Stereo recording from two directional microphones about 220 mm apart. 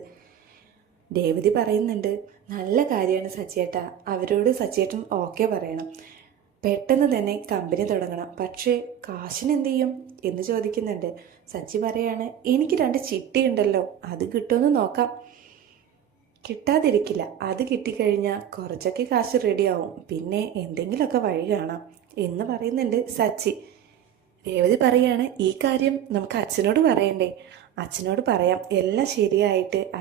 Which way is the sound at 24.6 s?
50° right (ahead or behind).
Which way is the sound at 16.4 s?
45° right (ahead or behind).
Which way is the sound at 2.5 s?
40° right (ahead or behind).